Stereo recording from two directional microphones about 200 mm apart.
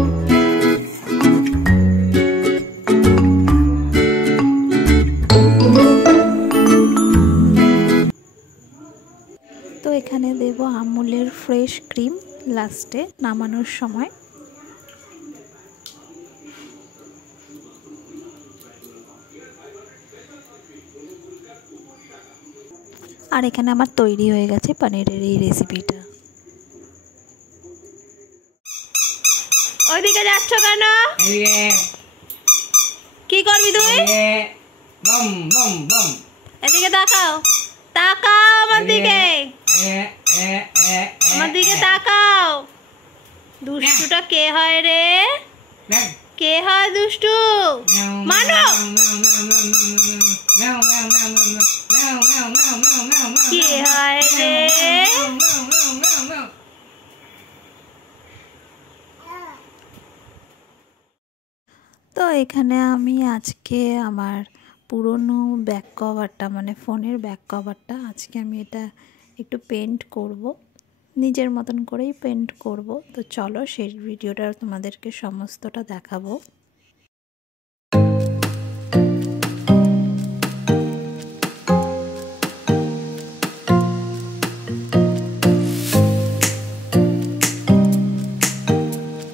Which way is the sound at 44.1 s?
5° right (ahead or behind).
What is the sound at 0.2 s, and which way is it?
Music, centre (ahead or behind).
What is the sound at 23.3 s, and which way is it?
A woman's voice, 55° left (ahead or behind).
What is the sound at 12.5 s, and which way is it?
Speech, 55° left (ahead or behind).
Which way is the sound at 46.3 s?
5° right (ahead or behind).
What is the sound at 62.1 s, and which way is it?
Speech, 50° left (ahead or behind).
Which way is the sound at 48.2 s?
Centre (ahead or behind).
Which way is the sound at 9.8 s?
45° left (ahead or behind).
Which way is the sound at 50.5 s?
25° left (ahead or behind).